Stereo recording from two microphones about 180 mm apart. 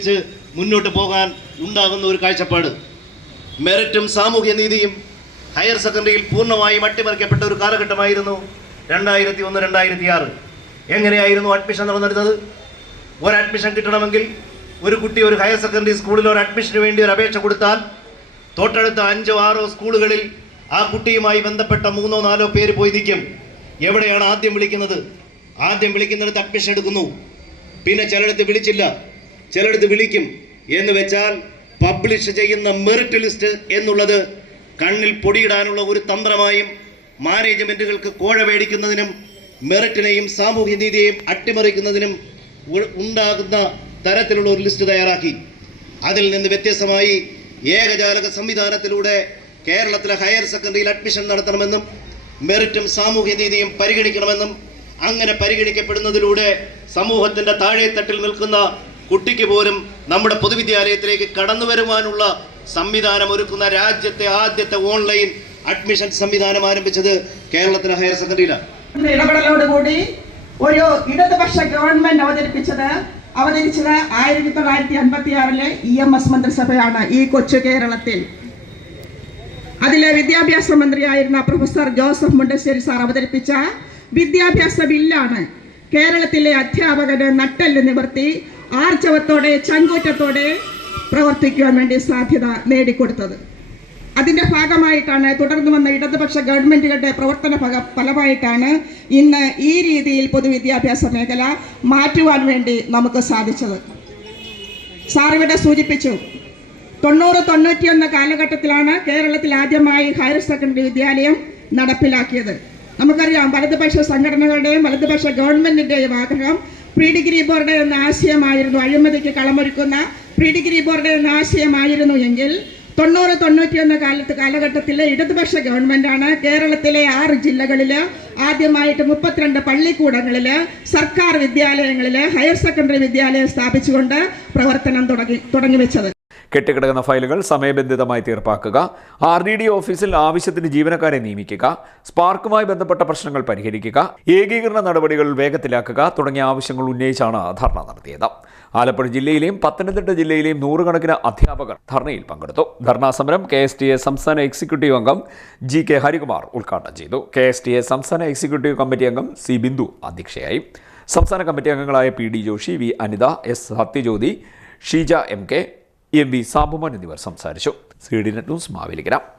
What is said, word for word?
മുന്നോട്ട് പോകാൻ ഉണ്ടാകുന്ന ഒരു കാഴ്ചപ്പാട്. മെറിറ്റും സാമൂഹ്യ നീതിയും ഹയർ സെക്കൻഡറിയിൽ പൂർണ്ണമായും അട്ടിമറിക്കപ്പെട്ട ഒരു കാലഘട്ടമായിരുന്നു രണ്ടായിരത്തി ഒന്ന് രണ്ടായിരത്തി ആറ്. എങ്ങനെയായിരുന്നു അഡ്മിഷൻ നടന്നിരുന്നത്? ഒരു അഡ്മിഷൻ കിട്ടണമെങ്കിൽ ഒരു കുട്ടി ഒരു ഹയർ സെക്കൻഡറി സ്കൂളിൽ ഒരു അഡ്മിഷന് വേണ്ടി ഒരു അപേക്ഷ കൊടുത്താൽ തൊട്ടടുത്ത അഞ്ചോ ആറോ സ്കൂളുകളിൽ ആ കുട്ടിയുമായി ബന്ധപ്പെട്ട മൂന്നോ നാലോ പേര് പോയി നിൽക്കും. എവിടെയാണ് ആദ്യം വിളിക്കുന്നത്? ആദ്യം വിളിക്കുന്നിടത്ത് അഡ്മിഷൻ എടുക്കുന്നു. പിന്നെ ചിലയിടത്ത് വിളിച്ചില്ല, ചിലയിടത്ത് വിളിക്കും. എന്ന് വെച്ചാൽ പബ്ലിഷ് ചെയ്യുന്ന മെറിറ്റ് ലിസ്റ്റ് എന്നുള്ളത് കണ്ണിൽ പൊടിയിടാനുള്ള ഒരു തന്ത്രമായും മാനേജ്മെൻറ്റുകൾക്ക് കോഴ മേടിക്കുന്നതിനും മെറിറ്റിനെയും സാമൂഹ്യ നീതിയെയും അട്ടിമറിക്കുന്നതിനും ഉണ്ടാകുന്ന തരത്തിലുള്ള ഒരു ലിസ്റ്റ് തയ്യാറാക്കി. അതിൽ നിന്ന് വ്യത്യസ്തമായി ഏകജാലക സംവിധാനത്തിലൂടെ കേരളത്തിലെ ഹയർ സെക്കൻഡറിയിൽ അഡ്മിഷൻ നടത്തണമെന്നും മെറിറ്റും സാമൂഹ്യ നീതിയും പരിഗണിക്കണമെന്നും അങ്ങനെ പരിഗണിക്കപ്പെടുന്നതിലൂടെ സമൂഹത്തിൻ്റെ താഴെത്തട്ടിൽ നിൽക്കുന്ന കുട്ടിക്ക് പോലും നമ്മുടെ പൊതുവിദ്യാലയത്തിലേക്ക് കടന്നു വരുവാനുള്ള സംവിധാനം ഒരുക്കുന്ന രാജ്യത്തെ ആദ്യത്തെ ഓൺലൈൻ അഡ്മിഷൻ സംവിധാനം ആരംഭിച്ചത് കേരളത്തിലെ ഹയർ സെക്കൻഡറിയിലാണ്. ഇടപെടലോടുകൂടി ഒരു ഇടതുപക്ഷ ഗവൺമെന്റ് അവതരിപ്പിച്ചത് അവതരിച്ചത് ആയിരത്തി തൊള്ളായിരത്തി അൻപത്തി ആറിലെ ഇ എം എസ് മന്ത്രിസഭയാണ് ഈ കൊച്ചു കേരളത്തിൽ. അതിലെ വിദ്യാഭ്യാസ മന്ത്രിയായിരുന്ന പ്രൊഫസർ ജോസഫ് മുണ്ടശ്ശേരി സാർ അവതരിപ്പിച്ച വിദ്യാഭ്യാസ ബില്ലാണ് കേരളത്തിലെ അധ്യാപകരുടെ നട്ടെല്ല് നിവർത്തി ആർജവത്തോടെ ചങ്കൂറ്റത്തോടെ പ്രവർത്തിക്കുവാൻ വേണ്ടി സാധ്യത നേടിക്കൊടുത്തത്. അതിൻ്റെ ഭാഗമായിട്ടാണ് തുടർന്നു വന്ന ഇടതുപക്ഷ ഗവൺമെൻറ്റുകളുടെ പ്രവർത്തന ഫലമായിട്ടാണ് ഇന്ന് ഈ രീതിയിൽ പൊതുവിദ്യാഭ്യാസ മേഖല മാറ്റുവാൻ വേണ്ടി നമുക്ക് സാധിച്ചത്. സാറിവിടെ സൂചിപ്പിച്ചു, തൊണ്ണൂറ് തൊണ്ണൂറ്റിയൊന്ന് കാലഘട്ടത്തിലാണ് കേരളത്തിൽ ആദ്യമായി ഹയർ സെക്കൻഡറി വിദ്യാലയം നടപ്പിലാക്കിയത്. നമുക്കറിയാം, വലതുപക്ഷ സംഘടനകളുടെയും വലതുപക്ഷ ഗവൺമെൻറ്റിൻ്റെയും ആഗ്രഹം പ്രീ ഡിഗ്രി ബോർഡ് എന്ന ആശയമായിരുന്നു. അഴിമതിക്ക് കളമൊരുക്കുന്ന പ്രീ ഡിഗ്രി ബോർഡ് എന്ന ആശയമായിരുന്നു എങ്കിൽ തൊണ്ണൂറ് തൊണ്ണൂറ്റിയൊന്ന് കാലത്ത് കാലഘട്ടത്തിലെ ഇടതുപക്ഷ ഗവൺമെൻറ്റാണ് കേരളത്തിലെ ആറ് ജില്ലകളിൽ ആദ്യമായിട്ട് മുപ്പത്തിരണ്ട് പള്ളിക്കൂടങ്ങളിൽ സർക്കാർ വിദ്യാലയങ്ങളിൽ ഹയർ സെക്കൻഡറി വിദ്യാലയം സ്ഥാപിച്ചുകൊണ്ട് പ്രവർത്തനം തുടങ്ങി തുടങ്ങി വെച്ചത്. കെട്ടിക്കിടക്കുന്ന ഫയലുകൾ സമയബന്ധിതമായി തീർപ്പാക്കുക, ആർ ഡി ഡി ഓഫീസിൽ ആവശ്യത്തിന് ജീവനക്കാരെ നിയമിക്കുക, സ്പാർക്കുമായി ബന്ധപ്പെട്ട പ്രശ്നങ്ങൾ പരിഹരിക്കുക, ഏകീകരണ നടപടികൾ വേഗത്തിലാക്കുക തുടങ്ങിയ ആവശ്യങ്ങൾ ഉന്നയിച്ചാണ് ധർണ നടത്തിയത്. ആലപ്പുഴ ജില്ലയിലെയും പത്തനംതിട്ട ജില്ലയിലെയും നൂറുകണക്കിന് അധ്യാപകർ ധർണയിൽ പങ്കെടുത്തു. ധർണാ സമരം കെ എസ് ടി എ സംസ്ഥാന എക്സിക്യൂട്ടീവ് അംഗം ജി കെ ഹരികുമാർ ഉദ്ഘാടനം ചെയ്തു. കെ എസ് ടി എ സംസ്ഥാന എക്സിക്യൂട്ടീവ് കമ്മിറ്റി അംഗം സി ബിന്ദു അധ്യക്ഷയായി. സംസ്ഥാന കമ്മിറ്റി അംഗങ്ങളായ P D Joshi, V Anitha, S Sathyajyothi, Sheeja M K, M V Sabumon എന്നിവർ സംസാരിച്ചു. C D net news Mavelikkara.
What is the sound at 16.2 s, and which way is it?
A man's voice, 10° left (ahead or behind).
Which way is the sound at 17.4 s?
15° left (ahead or behind).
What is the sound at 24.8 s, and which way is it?
A man's voice, 55° left (ahead or behind).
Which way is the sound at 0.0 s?
40° left (ahead or behind).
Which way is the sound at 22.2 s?
30° left (ahead or behind).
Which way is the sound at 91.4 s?
55° left (ahead or behind).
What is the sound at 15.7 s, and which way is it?
A man's voice, 25° left (ahead or behind).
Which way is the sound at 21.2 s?
35° left (ahead or behind).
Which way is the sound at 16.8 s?
25° left (ahead or behind).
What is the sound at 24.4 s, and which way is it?
A man's voice, 35° left (ahead or behind).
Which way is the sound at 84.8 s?
65° left (ahead or behind).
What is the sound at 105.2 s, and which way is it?
Speech, 55° left (ahead or behind).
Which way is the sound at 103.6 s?
30° left (ahead or behind).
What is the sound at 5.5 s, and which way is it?
A man's voice, 35° left (ahead or behind).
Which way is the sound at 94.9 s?
60° left (ahead or behind).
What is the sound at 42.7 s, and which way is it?
A man's voice, 75° left (ahead or behind).